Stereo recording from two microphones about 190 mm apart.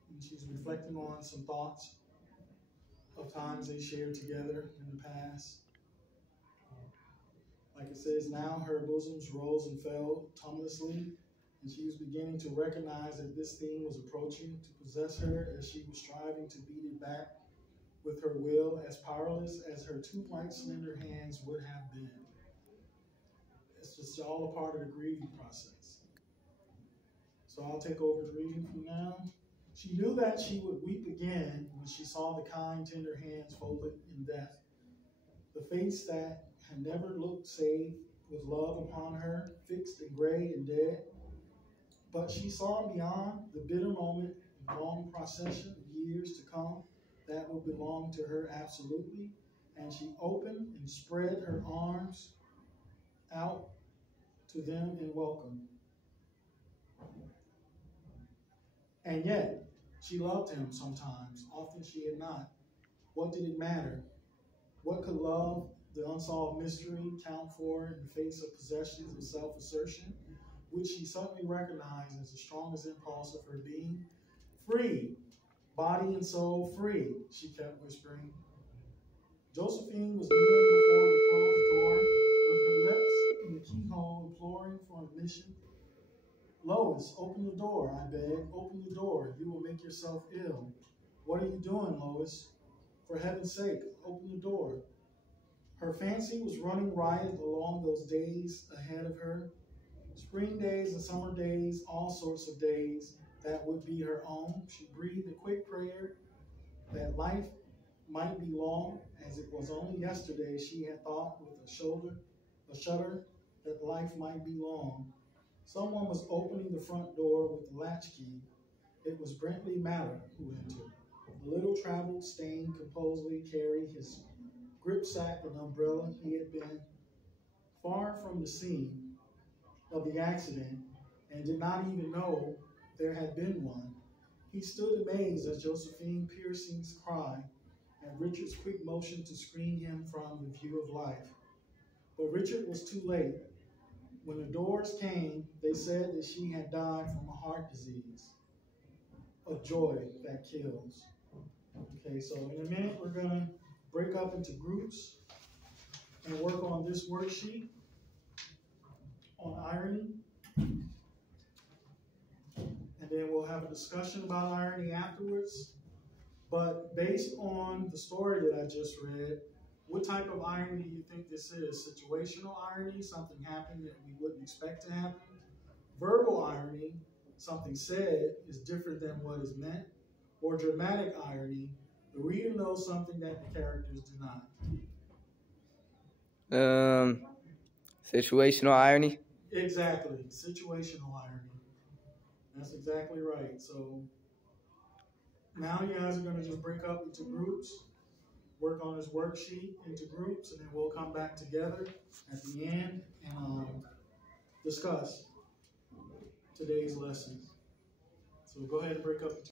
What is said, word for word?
And she's reflecting on some thoughts of times they shared together in the past. Like it says, now her bosoms rose and fell tumultuously, and she was beginning to recognize that this thing was approaching to possess her as she was striving to beat it back with her will, as powerless as her two white slender hands would have been. It's just all a part of the grieving process. So I'll take over the reading from now. She knew that she would weep again when she saw the kind, tender hands folded in death. The face that had never looked save with love upon her, fixed and gray and dead. But she saw beyond the bitter moment, the long procession of years to come that will belong to her absolutely. And she opened and spread her arms out to them in welcome. And yet, she loved him sometimes. Often she had not. What did it matter? What could love, the unsolved mystery, count for in the face of possessions of self-assertion, which she suddenly recognized as the strongest impulse of her being? Free, body and soul free, she kept whispering. Josephine was kneeling before the closed door with her lips in the keyhole, imploring for admission. Lois, open the door, I beg. Open the door. You will make yourself ill. What are you doing, Lois? For heaven's sake, open the door. Her fancy was running riot along those days ahead of her. Spring days and summer days, all sorts of days that would be her own. She breathed a quick prayer that life might be long, as it was only yesterday she had thought with a shoulder, a shudder, that life might be long. Someone was opening the front door with the latchkey. It was Brentley Mallard who entered. The little traveled stain composedly carried his gripsack and umbrella. He had been far from the scene of the accident and did not even know there had been one. He stood amazed at Josephine Piercing's cry and Richard's quick motion to screen him from the view of life. But Richard was too late. When the doors came, they said that she had died from a heart disease, a joy that kills. Okay, so in a minute, we're going to break up into groups and work on this worksheet on irony. And then we'll have a discussion about irony afterwards. But based on the story that I just read, what type of irony do you think this is? Situational irony, something happened that we wouldn't expect to happen. Verbal irony, something said is different than what is meant. Or dramatic irony, the reader knows something that the characters do not. Um, situational irony? Exactly, situational irony. That's exactly right. So now you guys are going to just break up into groups. Work on this worksheet into groups, and then we'll come back together at the end and um, discuss today's lesson. So go ahead and break up into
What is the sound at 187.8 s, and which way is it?
A man's voice, 10° left (ahead or behind).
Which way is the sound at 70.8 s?
20° left (ahead or behind).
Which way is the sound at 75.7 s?
20° left (ahead or behind).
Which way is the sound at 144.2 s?
15° left (ahead or behind).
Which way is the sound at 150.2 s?
20° left (ahead or behind).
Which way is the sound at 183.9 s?
20° left (ahead or behind).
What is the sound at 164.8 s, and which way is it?
Speech, 20° left (ahead or behind).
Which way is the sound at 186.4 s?
5° left (ahead or behind).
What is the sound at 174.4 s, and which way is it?
Speech, 20° left (ahead or behind).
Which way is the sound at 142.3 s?
20° left (ahead or behind).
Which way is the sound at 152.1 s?
20° left (ahead or behind).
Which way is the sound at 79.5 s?
20° left (ahead or behind).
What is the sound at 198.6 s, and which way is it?
A man's voice, 15° left (ahead or behind).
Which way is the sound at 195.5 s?
15° left (ahead or behind).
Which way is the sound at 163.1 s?
20° left (ahead or behind).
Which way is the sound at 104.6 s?
20° left (ahead or behind).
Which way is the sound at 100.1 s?
20° left (ahead or behind).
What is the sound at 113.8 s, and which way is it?
Speech, 20° left (ahead or behind).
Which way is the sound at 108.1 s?
20° left (ahead or behind).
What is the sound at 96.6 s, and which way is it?
Speech, 20° left (ahead or behind).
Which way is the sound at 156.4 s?
15° left (ahead or behind).